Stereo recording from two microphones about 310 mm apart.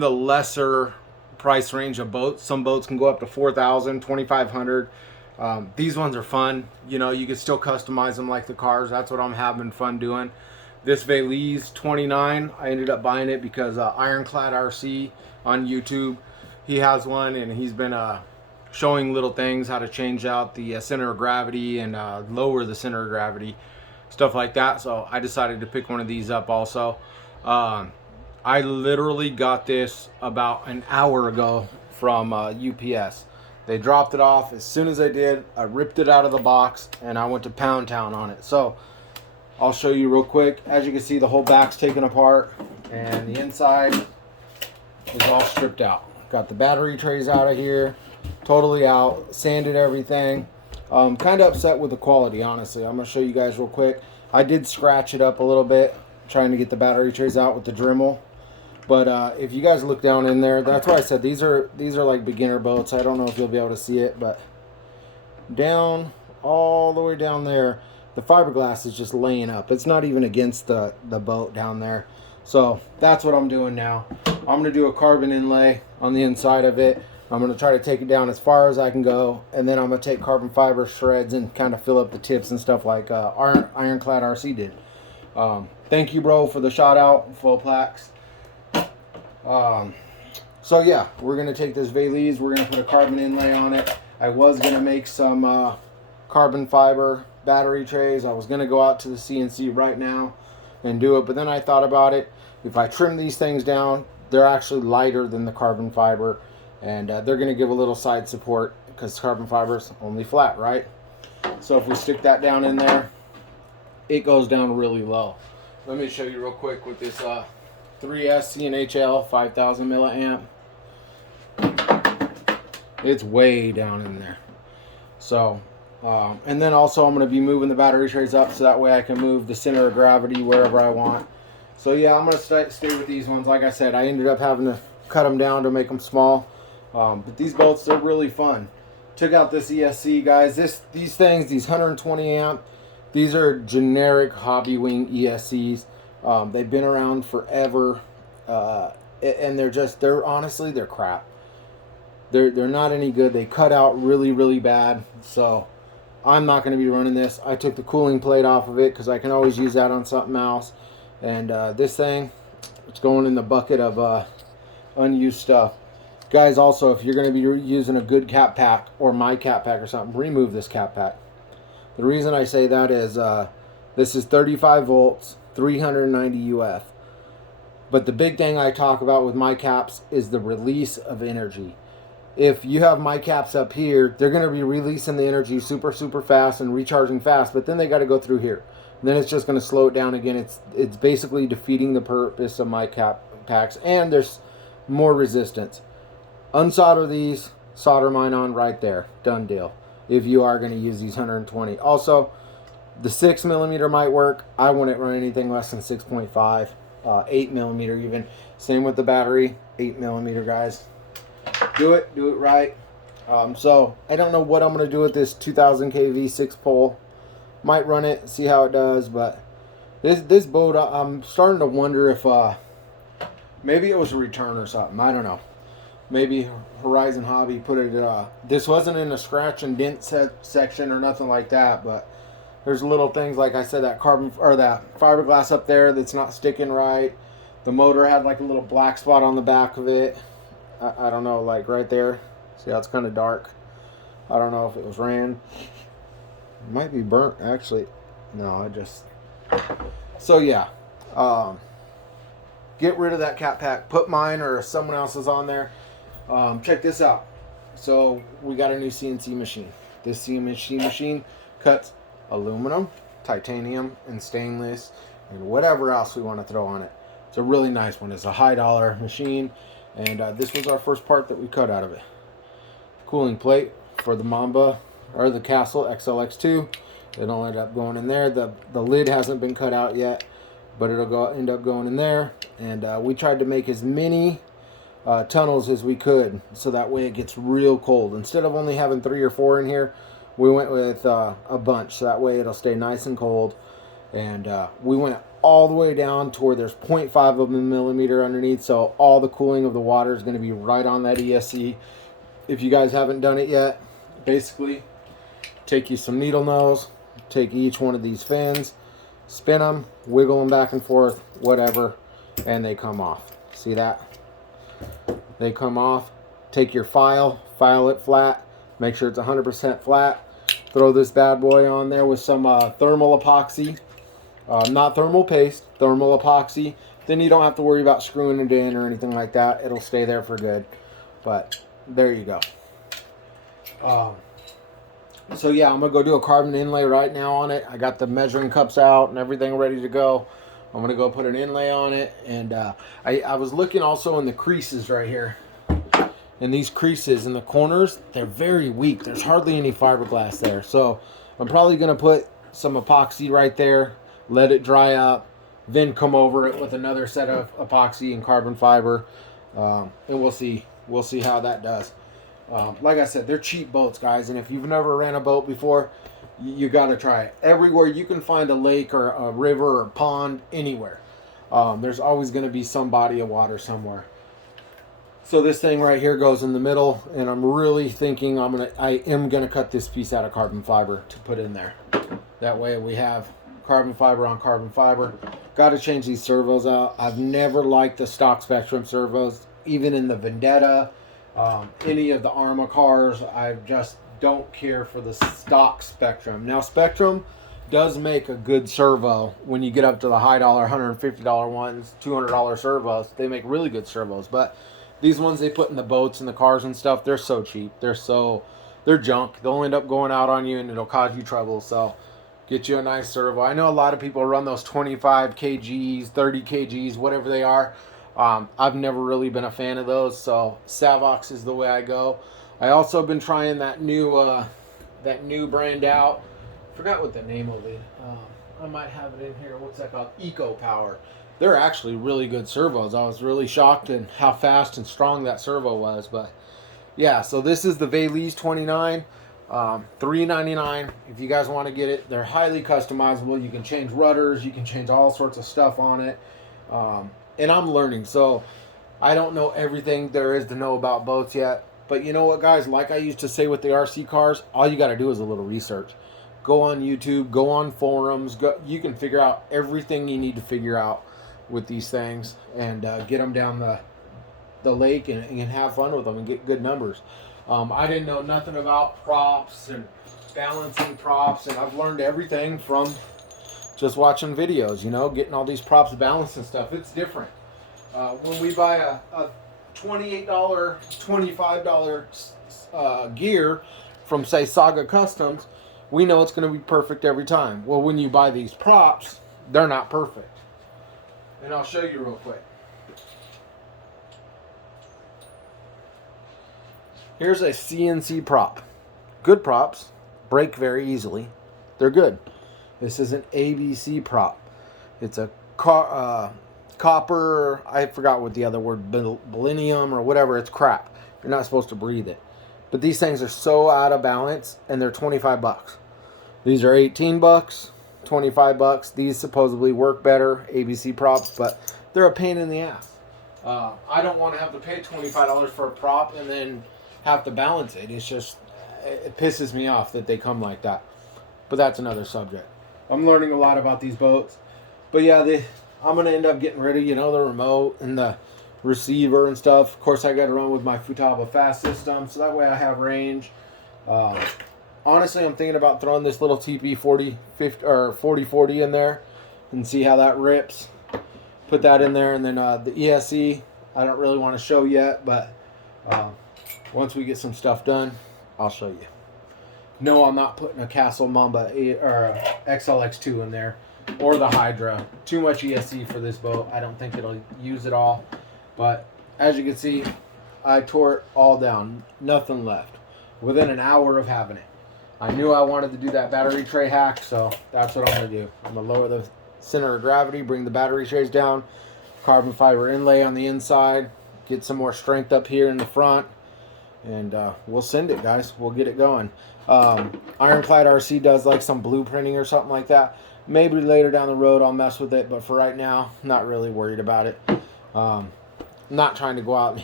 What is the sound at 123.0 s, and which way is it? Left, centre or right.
Speech, centre.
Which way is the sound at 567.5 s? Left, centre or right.
Left.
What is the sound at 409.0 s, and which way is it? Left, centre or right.
Speech, centre.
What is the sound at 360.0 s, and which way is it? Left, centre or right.
Speech, left.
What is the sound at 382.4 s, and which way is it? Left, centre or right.
Speech, left.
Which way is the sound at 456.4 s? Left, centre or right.
Left.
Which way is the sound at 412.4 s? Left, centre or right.
Centre.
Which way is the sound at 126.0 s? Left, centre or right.
Left.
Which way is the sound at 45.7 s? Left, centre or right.
Left.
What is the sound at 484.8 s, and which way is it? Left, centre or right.
Speech, right.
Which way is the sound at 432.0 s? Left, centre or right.
Centre.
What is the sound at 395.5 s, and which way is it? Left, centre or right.
Speech, left.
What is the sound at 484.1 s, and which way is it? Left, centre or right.
Speech, centre.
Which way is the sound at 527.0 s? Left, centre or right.
Centre.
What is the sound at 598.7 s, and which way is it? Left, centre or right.
Speech, centre.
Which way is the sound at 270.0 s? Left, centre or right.
Centre.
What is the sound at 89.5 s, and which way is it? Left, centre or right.
Speech, left.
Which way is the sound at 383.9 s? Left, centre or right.
Left.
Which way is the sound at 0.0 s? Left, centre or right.
Centre.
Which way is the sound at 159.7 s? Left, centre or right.
Centre.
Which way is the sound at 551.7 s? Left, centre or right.
Centre.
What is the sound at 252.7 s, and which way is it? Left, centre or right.
Speech, centre.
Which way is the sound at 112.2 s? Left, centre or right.
Left.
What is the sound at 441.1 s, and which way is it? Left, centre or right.
Speech, centre.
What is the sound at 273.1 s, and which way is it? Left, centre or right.
Speech, centre.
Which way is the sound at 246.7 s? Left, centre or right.
Left.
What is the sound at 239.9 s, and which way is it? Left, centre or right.
Speech, centre.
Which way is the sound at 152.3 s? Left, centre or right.
Centre.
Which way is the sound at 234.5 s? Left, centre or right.
Left.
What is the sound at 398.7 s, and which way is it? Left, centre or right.
Speech, centre.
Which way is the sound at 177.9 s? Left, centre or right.
Centre.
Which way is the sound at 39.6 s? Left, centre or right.
Centre.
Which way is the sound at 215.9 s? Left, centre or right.
Centre.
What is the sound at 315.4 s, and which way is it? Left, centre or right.
Speech, centre.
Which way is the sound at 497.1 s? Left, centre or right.
Left.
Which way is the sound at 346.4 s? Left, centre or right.
Centre.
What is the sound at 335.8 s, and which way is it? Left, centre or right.
Speech, centre.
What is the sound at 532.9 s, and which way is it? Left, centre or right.
Speech, left.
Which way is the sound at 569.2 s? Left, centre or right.
Left.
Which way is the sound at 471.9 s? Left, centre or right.
Centre.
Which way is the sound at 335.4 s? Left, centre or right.
Left.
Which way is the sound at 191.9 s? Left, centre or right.
Centre.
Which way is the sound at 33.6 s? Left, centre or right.
Centre.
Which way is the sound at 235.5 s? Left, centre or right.
Left.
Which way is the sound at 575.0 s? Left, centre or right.
Centre.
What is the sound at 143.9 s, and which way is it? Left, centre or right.
Speech, centre.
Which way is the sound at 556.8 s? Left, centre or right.
Left.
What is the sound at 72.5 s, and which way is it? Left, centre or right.
Speech, centre.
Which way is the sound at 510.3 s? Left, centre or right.
Centre.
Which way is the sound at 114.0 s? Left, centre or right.
Left.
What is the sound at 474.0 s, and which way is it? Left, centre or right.
Speech, centre.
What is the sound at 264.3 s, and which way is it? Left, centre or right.
Speech, centre.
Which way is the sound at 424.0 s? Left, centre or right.
Right.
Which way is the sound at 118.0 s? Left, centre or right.
Centre.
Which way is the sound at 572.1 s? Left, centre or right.
Left.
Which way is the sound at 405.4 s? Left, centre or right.
Centre.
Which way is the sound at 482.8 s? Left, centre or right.
Left.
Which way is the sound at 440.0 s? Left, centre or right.
Centre.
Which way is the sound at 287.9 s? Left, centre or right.
Centre.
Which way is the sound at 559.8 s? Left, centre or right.
Left.